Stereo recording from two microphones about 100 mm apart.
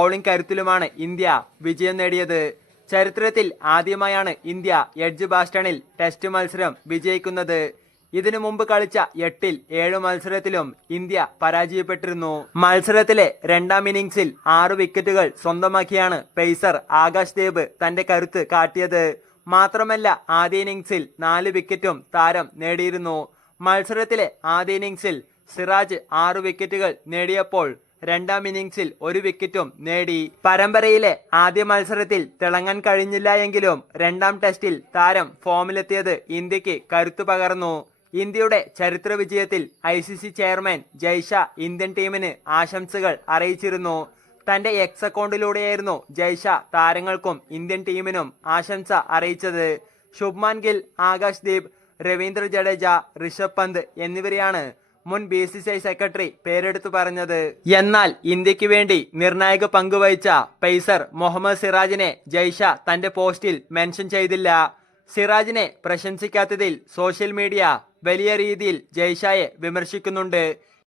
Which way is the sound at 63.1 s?
30° left (ahead or behind).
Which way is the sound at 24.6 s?
10° left (ahead or behind).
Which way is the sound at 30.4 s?
30° left (ahead or behind).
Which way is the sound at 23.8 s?
25° left (ahead or behind).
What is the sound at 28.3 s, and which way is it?
A man's voice, 5° left (ahead or behind).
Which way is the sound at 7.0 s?
25° left (ahead or behind).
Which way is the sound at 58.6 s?
5° left (ahead or behind).